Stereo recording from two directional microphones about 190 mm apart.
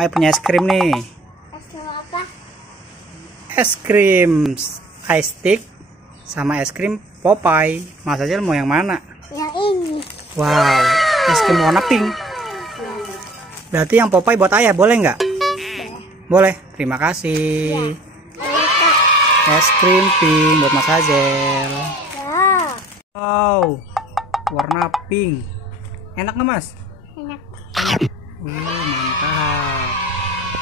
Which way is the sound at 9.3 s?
20° left (ahead or behind).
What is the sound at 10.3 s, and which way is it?
Cat, centre (ahead or behind).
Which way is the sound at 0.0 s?
Centre (ahead or behind).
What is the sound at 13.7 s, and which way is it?
Speech, 10° right (ahead or behind).